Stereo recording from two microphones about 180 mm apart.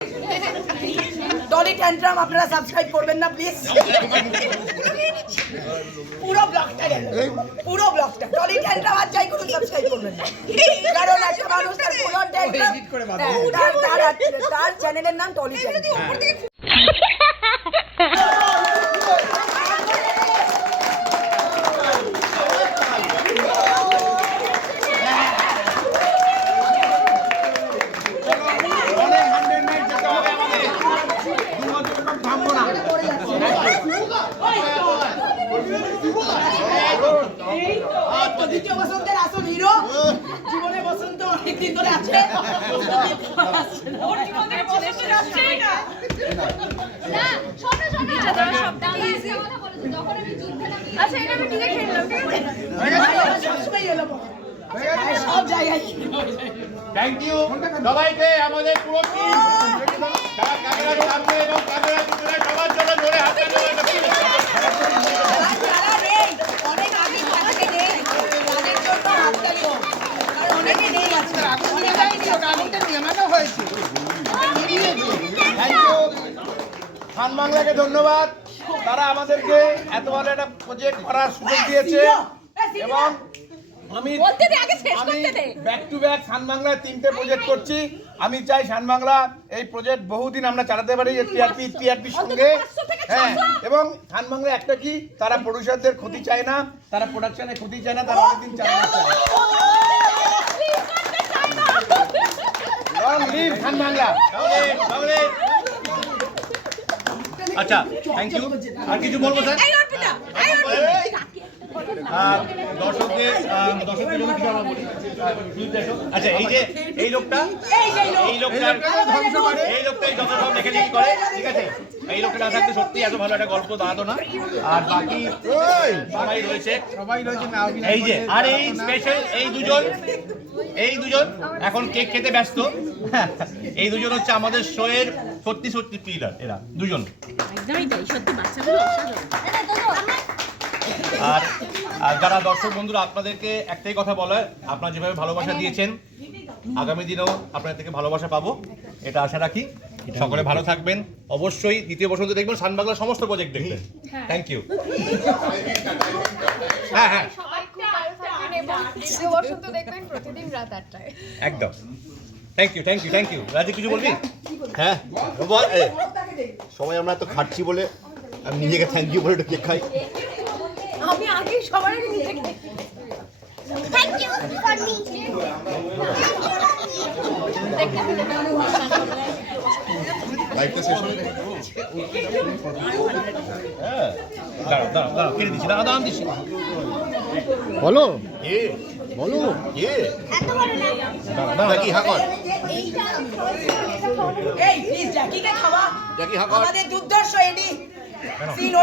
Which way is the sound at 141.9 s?
5° right (ahead or behind).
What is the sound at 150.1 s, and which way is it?
A man's voice, 35° right (ahead or behind).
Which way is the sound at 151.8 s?
60° right (ahead or behind).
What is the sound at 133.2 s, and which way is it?
A woman's voice, 10° left (ahead or behind).